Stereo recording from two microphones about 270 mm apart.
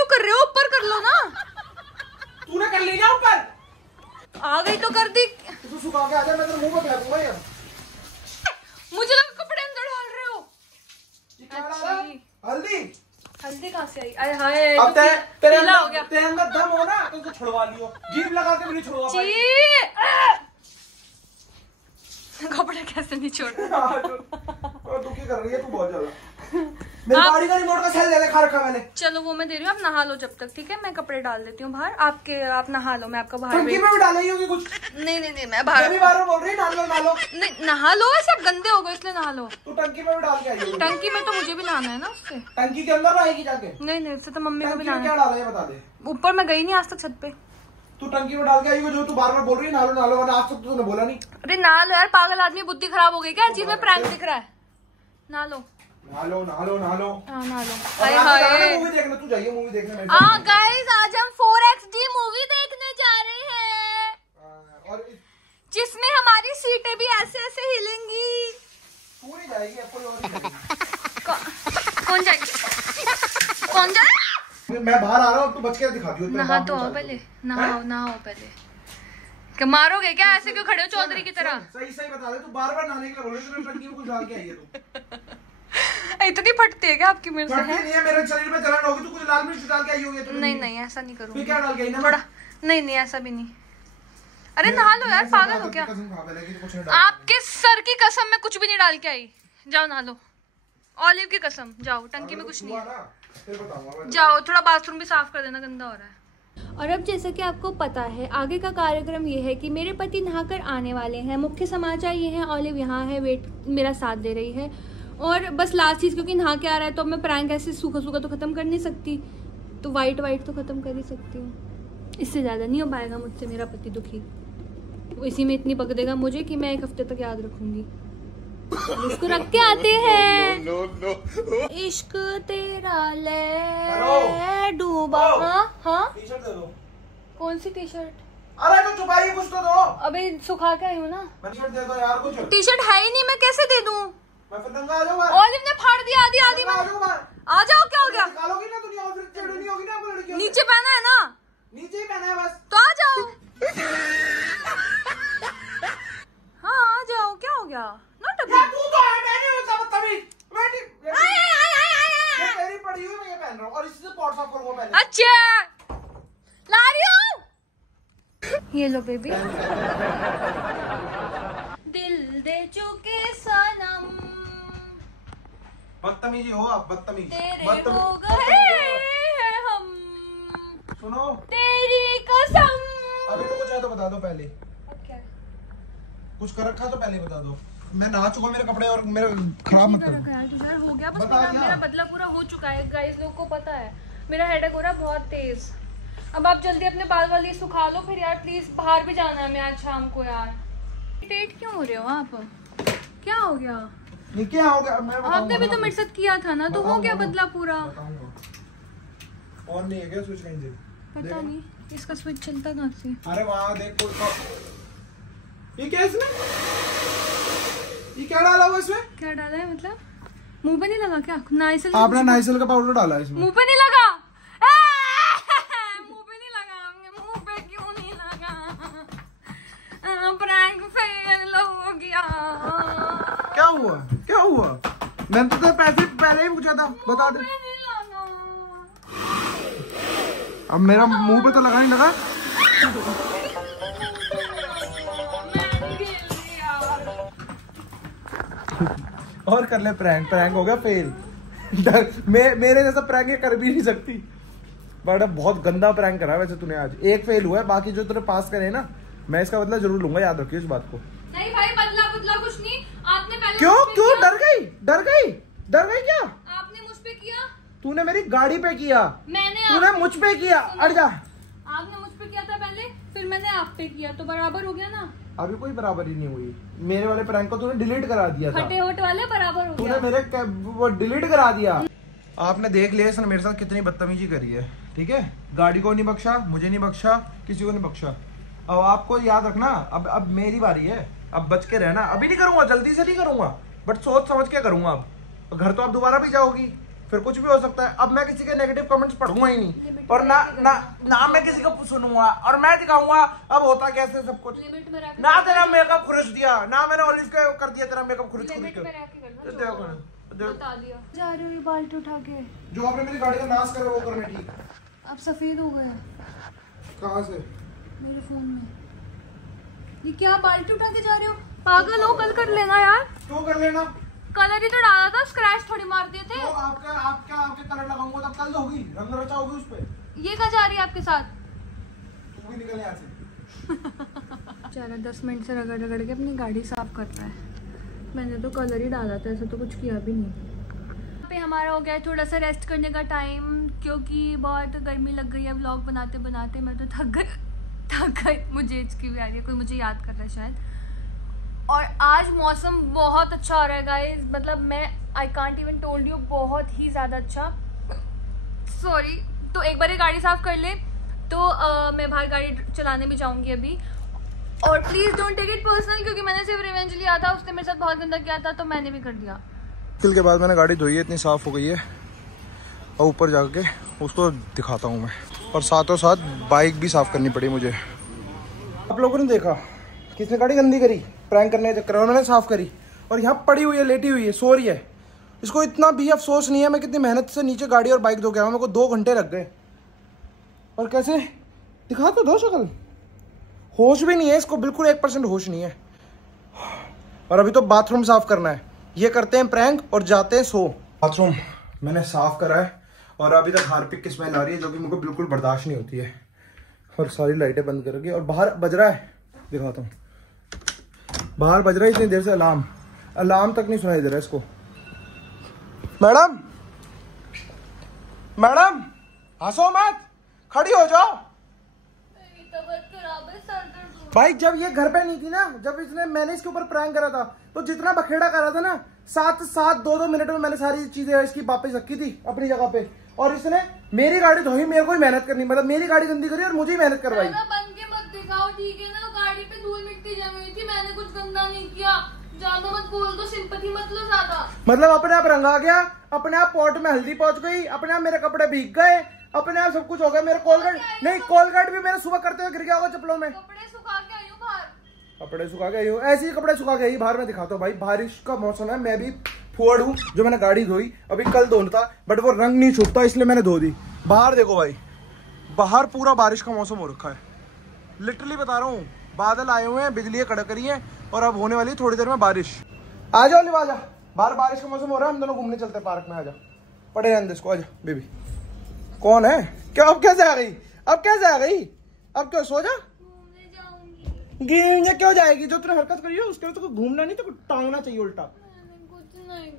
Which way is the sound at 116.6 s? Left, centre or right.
Centre.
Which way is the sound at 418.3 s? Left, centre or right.
Centre.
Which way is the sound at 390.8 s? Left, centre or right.
Centre.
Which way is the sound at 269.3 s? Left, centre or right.
Right.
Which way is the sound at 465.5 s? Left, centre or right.
Centre.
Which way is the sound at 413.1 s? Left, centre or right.
Centre.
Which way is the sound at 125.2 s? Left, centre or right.
Centre.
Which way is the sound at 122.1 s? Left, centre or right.
Centre.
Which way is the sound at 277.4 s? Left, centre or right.
Centre.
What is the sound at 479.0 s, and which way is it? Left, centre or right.
Speech, centre.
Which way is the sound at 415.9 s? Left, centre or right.
Centre.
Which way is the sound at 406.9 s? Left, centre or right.
Centre.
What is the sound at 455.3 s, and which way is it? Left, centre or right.
A man's voice, centre.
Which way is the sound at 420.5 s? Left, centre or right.
Centre.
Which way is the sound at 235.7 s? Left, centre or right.
Centre.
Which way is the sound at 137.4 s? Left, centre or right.
Centre.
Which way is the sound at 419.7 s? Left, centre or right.
Centre.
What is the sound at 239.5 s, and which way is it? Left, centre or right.
Sawing, right.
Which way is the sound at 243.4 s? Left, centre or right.
Centre.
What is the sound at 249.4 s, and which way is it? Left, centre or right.
A man's voice, centre.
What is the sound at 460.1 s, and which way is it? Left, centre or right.
A man's voice, centre.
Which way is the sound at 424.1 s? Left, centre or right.
Right.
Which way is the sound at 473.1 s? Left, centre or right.
Centre.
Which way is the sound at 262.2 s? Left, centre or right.
Left.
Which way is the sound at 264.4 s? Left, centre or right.
Centre.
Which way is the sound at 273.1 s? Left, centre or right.
Centre.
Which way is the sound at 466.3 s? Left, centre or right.
Centre.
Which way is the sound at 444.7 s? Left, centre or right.
Centre.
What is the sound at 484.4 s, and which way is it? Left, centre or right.
Speech, left.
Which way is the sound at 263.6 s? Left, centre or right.
Centre.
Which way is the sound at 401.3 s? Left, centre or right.
Right.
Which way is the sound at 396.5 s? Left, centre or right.
Centre.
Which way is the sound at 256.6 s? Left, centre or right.
Centre.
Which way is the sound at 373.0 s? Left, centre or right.
Centre.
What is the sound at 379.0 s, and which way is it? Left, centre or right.
A man's voice, centre.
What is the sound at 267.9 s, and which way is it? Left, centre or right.
A man's voice, centre.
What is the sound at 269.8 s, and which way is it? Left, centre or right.
A man's voice, centre.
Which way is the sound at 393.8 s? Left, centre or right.
Centre.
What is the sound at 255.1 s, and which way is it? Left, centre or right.
A man's voice, centre.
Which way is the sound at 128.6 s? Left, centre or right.
Centre.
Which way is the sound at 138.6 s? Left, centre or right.
Centre.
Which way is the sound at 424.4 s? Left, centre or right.
Centre.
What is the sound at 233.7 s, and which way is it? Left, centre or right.
A woman's voice, left.